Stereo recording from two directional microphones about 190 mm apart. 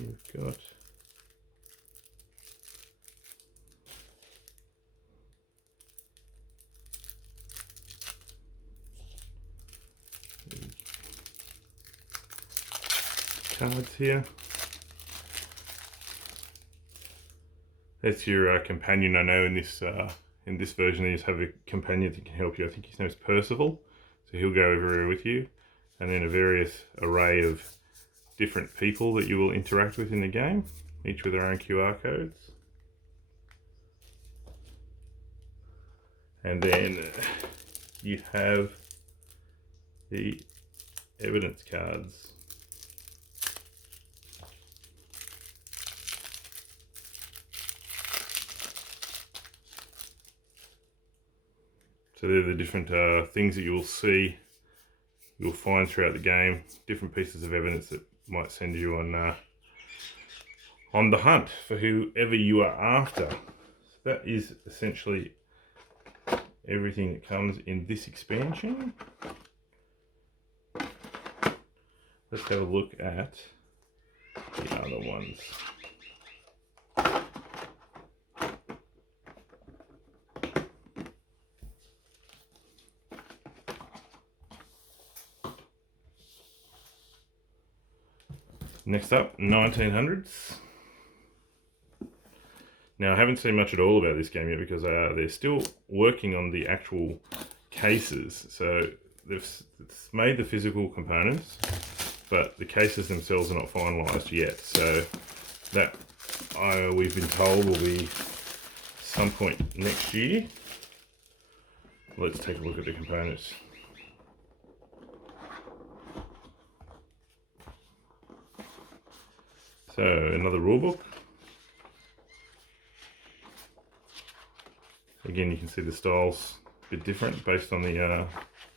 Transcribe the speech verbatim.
you've got cards here. That's your uh, companion. I know in this uh, in this version you just have a companion that can help you. I think his name's Percival, so he'll go over with you, and then a various array of different people that you will interact with in the game, each with their own Q R codes. And then uh, you have the evidence cards. So they're the different uh, things that you will see, you'll find throughout the game, different pieces of evidence that might send you on uh, on the hunt for whoever you are after. So that is essentially everything that comes in this expansion. Let's have a look at the other ones. Next up, nineteen hundreds. Now I haven't seen much at all about this game yet because uh, they're still working on the actual cases. So they've made the physical components, but the cases themselves are not finalised yet. So that uh, we've been told will be some point next year. Let's take a look at the components. So another rulebook. Again, you can see the styles a bit different based on the uh,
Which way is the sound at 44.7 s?
5° right (ahead or behind).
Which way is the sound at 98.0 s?
45° right (ahead or behind).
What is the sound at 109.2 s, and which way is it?
Speech, 45° right (ahead or behind).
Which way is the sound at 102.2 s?
50° right (ahead or behind).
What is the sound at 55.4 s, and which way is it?
Speech, 50° right (ahead or behind).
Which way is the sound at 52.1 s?
50° right (ahead or behind).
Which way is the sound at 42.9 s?
Centre (ahead or behind).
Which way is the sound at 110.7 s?
45° right (ahead or behind).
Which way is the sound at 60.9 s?
45° right (ahead or behind).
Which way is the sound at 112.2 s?
45° right (ahead or behind).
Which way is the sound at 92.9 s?
45° right (ahead or behind).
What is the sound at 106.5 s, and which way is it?
Speech, 45° right (ahead or behind).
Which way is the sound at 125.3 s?
45° right (ahead or behind).